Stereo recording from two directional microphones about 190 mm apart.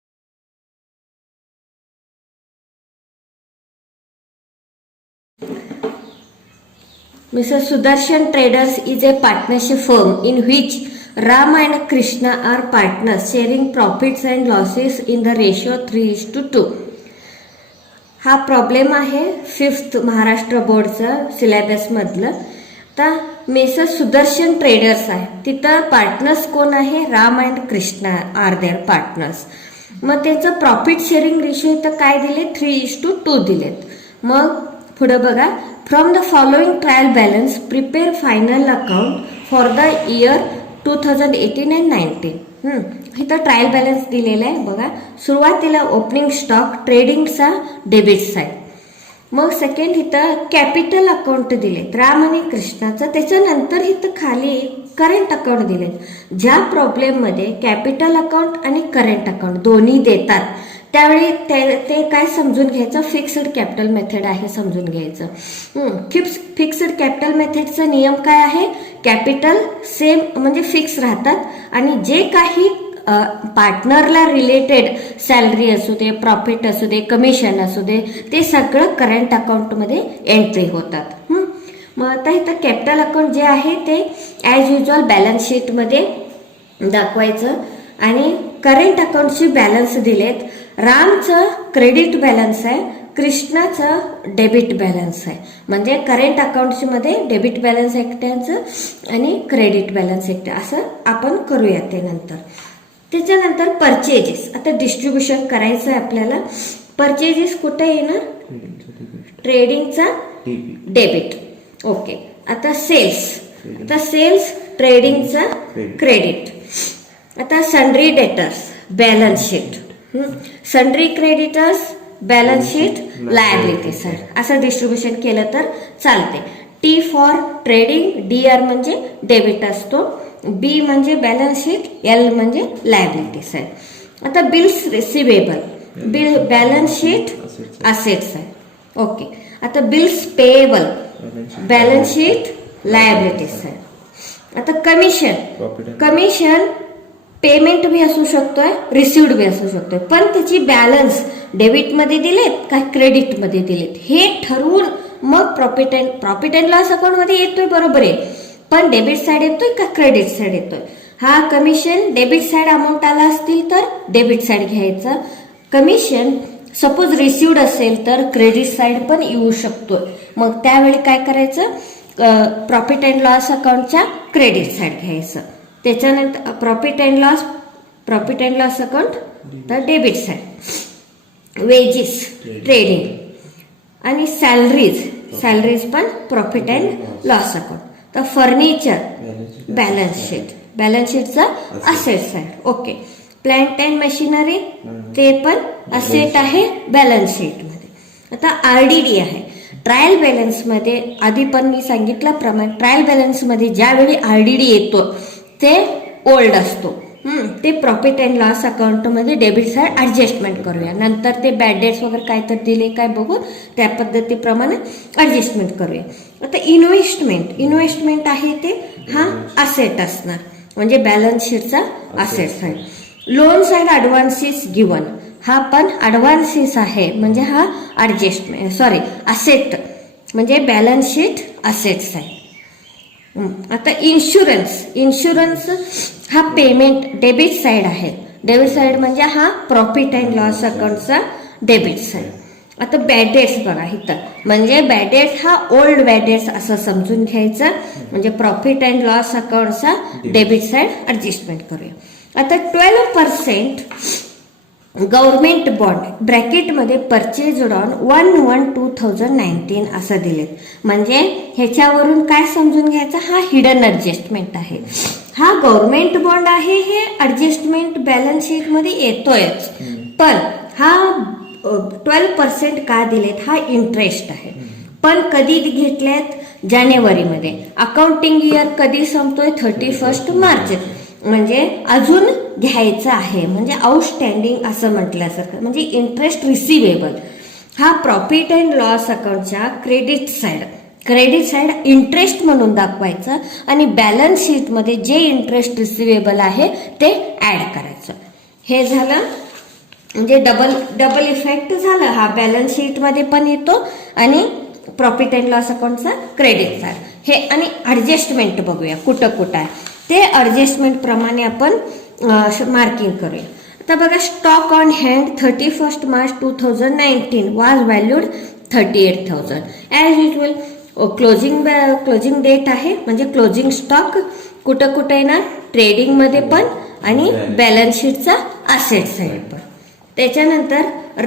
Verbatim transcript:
Mister Sudarshan Traders is a partnership firm in which Ram and Krishna are partners sharing profits and losses in the ratio three is to two. हा problem आहे fifth Maharashtra बोर्डचा syllabus मधलं. तर measure Sudarshan traders आहे, तिथं partners कोण आहे? Ram and Krishna R there partners. मग त्यांचं प्रॉफिट शेअरिंग रेशिओ इथं काय दिले? थ्री इज टू टू दिलेत. मग पुढे बघा, from the following trial balance prepare final account for the year two thousand eighteen and nineteen. इथं ट्रायल बॅलन्स दिलेला आहे बघा. सुरुवातीला ओपनिंग स्टॉक ट्रेडिंगचा डेबिट साईड. मग सेकंड इथं कॅपिटल अकाउंट दिलेत राम आणि कृष्णाचं. त्याच्यानंतर इथं खाली करंट अकाउंट दिलेत. ज्या प्रॉब्लेममध्ये कॅपिटल अकाउंट आणि करंट अकाउंट दोन्ही देतात त्यावेळी ते, ते काय समजून घ्यायचं? फिक्स्ड कॅपिटल मेथड आहे समजून घ्यायचं. फिक्स फिक्स्ड कॅपिटल मेथडचा नियम काय आहे? कॅपिटल सेम म्हणजे फिक्स राहतात आणि जे काही पार्टनरला रिलेटेड सॅलरी असू दे, प्रॉफिट असू दे, कमिशन असू दे, ते सगळं करंट अकाउंटमध्ये एंट्री होतात. मग आता इथं कॅपिटल अकाउंट जे आहे ते ॲज युजल बॅलन्स शीटमध्ये दाखवायचं आणि करंट अकाउंटचे बॅलन्स दिलेत. रामचं क्रेडिट बॅलन्स आहे, कृष्णाचं डेबिट बॅलन्स आहे. म्हणजे करंट अकाउंटमध्ये डेबिट बॅलन्स एकट्याचं आणि क्रेडिट बॅलन्स एकट्या असं आपण करूया ते नंतर. त्याच्यानंतर परचेजेस. आता डिस्ट्रीब्युशन करायचं आहे आपल्याला. परचेजेस कुठे येणार? ट्रेडिंगचा डेबिट. ओके. आता सेल्स. आता सेल्स ट्रेडिंगचा क्रेडिट. आता sundry debtors balance sheet. Sundry creditors balance sheet liability sir असं डिस्ट्रीब्युशन केलं तर चालते. T for trading, D R म्हणजे डेबिट असतो, बी म्हणजे बॅलन्स शीट, एल म्हणजे लायबिलिटी साईड. आता bills receivable, bill balance sheet assets आहे. ओके. आता bills payable, balance sheet liability side. आता कमिशन, कमिशन पेमेंट बी असू शकतोय, रिसिव्ड बी असू शकतोय, पण त्याची बॅलन्स डेबिटमध्ये दिलेत का क्रेडिटमध्ये दिलेत हे ठरवून मग profit and profit and loss अकाउंटमध्ये येतोय बरोबर आहे, पण डेबिट साइड येतोय का क्रेडिट साइड येतोय. हा कमिशन डेबिट साइड अमाऊंट आला असतील तर डेबिट साइड घ्यायचं. कमिशन सपोज रिसिव्ड असेल तर क्रेडिट साइड पण येऊ शकतोय. मग त्यावेळी काय करायचं? Profit and loss अकाउंटच्या credit side घ्यायचं. त्याच्यानंतर profit and loss profit and loss account तर डेबिट साइड. वेजेस ट्रेडिंग, आणि सॅलरीज सॅलरीज पण प्रॉफिट अँड लॉस अकाउंट. तर furniture balance sheet, balance शीटचं assets आहे. ओके. प्लांट अँड मशिनरी ते पण asset आहे बॅलन्स शीटमध्ये. आता आरडीडी आहे. ट्रायल बॅलन्समध्ये आधी पण मी सांगितल्याप्रमाणे ट्रायल बॅलन्समध्ये ज्यावेळी आरडीडी येतो ते ओल्ड असतो, ते प्रॉफिट अँड लॉस अकाउंटमध्ये डेबिट साईड ऍडजस्टमेंट करूया. नंतर ते बॅड डेट्स वगैरे काय तर दिले काय बघून त्या पद्धतीप्रमाणे ऍडजस्टमेंट करूया. आता इन्व्हेस्टमेंट इन्व्हेस्टमेंट आहे ते हा असेट असणार, म्हणजे balance शीटचा asset side. Loans and advances given हा पण ऍडव्हान्सेस आहे, म्हणजे हा ऍडजस्टमेंट सॉरी असेट, म्हणजे बॅलन्स शीट असेट्स आहे. आता इन्शुरन्स इन्शुरन्स हा पेमेंट डेबिट साइड आहे. डेबिट साइड म्हणजे हा profit and loss अकाउंटचा debit side. आता बॅड डेट्स बघा इथं, म्हणजे बॅड डेट्स हा ओल्ड बॅड डेट्स असं समजून घ्यायचं, म्हणजे profit and loss अकाउंटचा debit side adjustment करूया. आता twelve percent government bond ब्रॅकेटमध्ये purchase on one one two thousand nineteen असं दिलेत. म्हणजे ह्याच्यावरून काय समजून घ्यायचं, हा हिडन ऍडजस्टमेंट आहे. हा गव्हर्नमेंट बॉन्ड आहे, हे ऍडजस्टमेंट बॅलन्स शीट मध्ये येतोयच, पण हा ट्वेल्व पर्सेंट का दिलेत, हा इंटरेस्ट आहे. पण कधी घेतलेत, जानेवारीमध्ये. अकाउंटिंग इयर कधी संपतोय, थर्टी फर्स्ट मार्च, म्हणजे अजून घ्यायचं आहे, म्हणजे आउटस्टँडिंग असं म्हटल्यासारखं. म्हणजे इंटरेस्ट रिसिवेबल हा profit and loss अकाउंटच्या credit side credit side interest म्हणून दाखवायचं, आणि बॅलन्स शीटमध्ये जे इंटरेस्ट रिसिवेबल आहे ते ऍड करायचं. हे झालं, म्हणजे डबल डबल इफेक्ट झालं. हा बॅलन्स शीटमध्ये पण येतो आणि profit and loss अकाउंटचा credit side हे. आणि ऍडजस्टमेंट बघूया कुठं कुठं आहे ते, ऍडजस्टमेंट प्रमाणे आपण मार्किंग करूया. आता बघा, stock on hand thirty first March two thousand nineteen was valued thirty eight thousand. As usual closing closing date आहे, म्हणजे क्लोजिंग स्टॉक कुठं कुठं येणार, ट्रेडिंगमध्ये पण आणि बॅलन्स शीटचा असेट साईड पण. त्याच्यानंतर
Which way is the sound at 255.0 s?
55° left (ahead or behind).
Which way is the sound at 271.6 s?
45° left (ahead or behind).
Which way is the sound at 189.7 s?
45° left (ahead or behind).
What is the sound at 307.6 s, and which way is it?
A woman's voice, 50° left (ahead or behind).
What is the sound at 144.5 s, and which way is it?
A woman's voice, 55° left (ahead or behind).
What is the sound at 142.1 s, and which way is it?
A woman's voice, 55° left (ahead or behind).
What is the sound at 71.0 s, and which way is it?
A woman's voice, 55° left (ahead or behind).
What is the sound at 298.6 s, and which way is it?
A woman's voice, 50° left (ahead or behind).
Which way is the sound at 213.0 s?
55° left (ahead or behind).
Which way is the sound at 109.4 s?
60° left (ahead or behind).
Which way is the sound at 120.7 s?
65° left (ahead or behind).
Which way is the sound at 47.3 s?
60° left (ahead or behind).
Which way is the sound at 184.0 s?
50° left (ahead or behind).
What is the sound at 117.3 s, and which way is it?
A woman's voice, 60° left (ahead or behind).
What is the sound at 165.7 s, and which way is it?
A woman's voice, 40° left (ahead or behind).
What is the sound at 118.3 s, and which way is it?
A woman's voice, 65° left (ahead or behind).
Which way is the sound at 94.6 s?
55° left (ahead or behind).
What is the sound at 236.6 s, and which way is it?
A woman's voice, 55° left (ahead or behind).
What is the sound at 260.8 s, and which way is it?
A woman's voice, 55° left (ahead or behind).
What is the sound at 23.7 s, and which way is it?
A woman's voice, 60° left (ahead or behind).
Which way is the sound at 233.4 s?
50° left (ahead or behind).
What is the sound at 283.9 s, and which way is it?
A woman's voice, 40° left (ahead or behind).